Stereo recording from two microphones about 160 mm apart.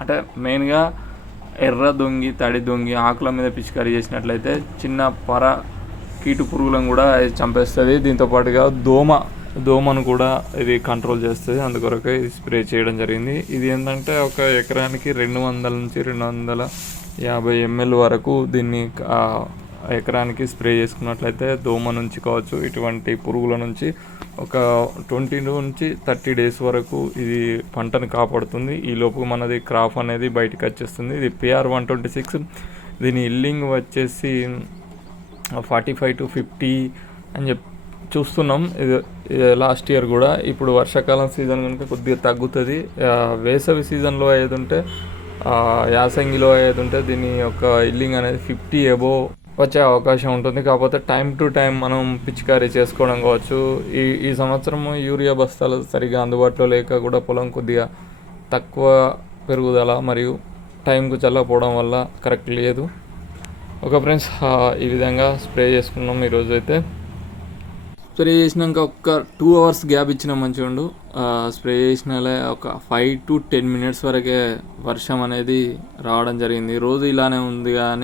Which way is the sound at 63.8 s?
30° left (ahead or behind).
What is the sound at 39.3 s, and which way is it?
Speech, 25° left (ahead or behind).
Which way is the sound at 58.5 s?
30° left (ahead or behind).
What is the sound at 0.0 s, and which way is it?
Speech, 15° left (ahead or behind).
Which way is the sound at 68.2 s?
20° left (ahead or behind).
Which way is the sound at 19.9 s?
15° left (ahead or behind).